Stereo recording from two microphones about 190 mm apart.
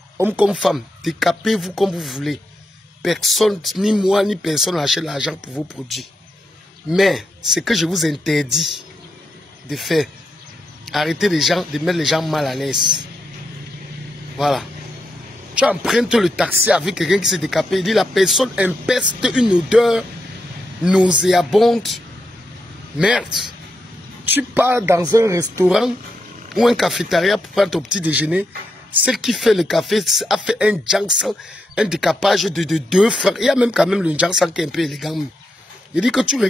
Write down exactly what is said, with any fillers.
Homme comme femme, décapez-vous comme vous voulez. Personne, ni moi, ni personne n'achète l'argent pour vos produits. Mais, ce que je vous interdis de faire, arrêtez les gens, de mettre les gens mal à l'aise. Voilà. Tu empruntes le taxi avec quelqu'un qui s'est décapé. Il dit la personne empeste une odeur nauséabonde. Merde. Tu pars dans un restaurant ou un cafétéria pour prendre ton petit déjeuner. Celle qui fait le café a fait un jansan, un décapage de, de deux francs. Il y a même quand même le jansan qui est un peu élégant. Il dit que tu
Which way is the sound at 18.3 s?
5° right (ahead or behind).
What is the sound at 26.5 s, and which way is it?
Speech, centre (ahead or behind).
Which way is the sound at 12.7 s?
25° right (ahead or behind).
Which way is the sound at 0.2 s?
10° right (ahead or behind).